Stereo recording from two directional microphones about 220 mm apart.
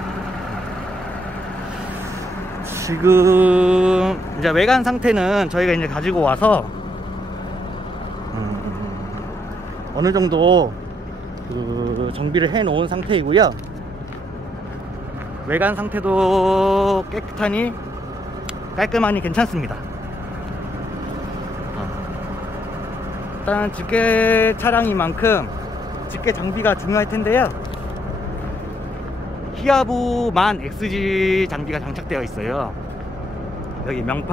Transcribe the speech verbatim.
지금 이제 외관 상태는 저희가 이제 가지고 와서 음, 어느 정도 그 정비를 해 놓은 상태이고요. 외관 상태도 깨끗하니 깔끔하니 괜찮습니다. 일단 직계 차량인 만큼 직계 장비가 중요할 텐데요. 히아부만 엑스지 장비가 장착되어 있어요. 여기 명판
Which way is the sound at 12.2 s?
20° right (ahead or behind).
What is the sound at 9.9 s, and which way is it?
Speech, 15° right (ahead or behind).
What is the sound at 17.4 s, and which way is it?
Speech, 5° left (ahead or behind).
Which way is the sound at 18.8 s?
Centre (ahead or behind).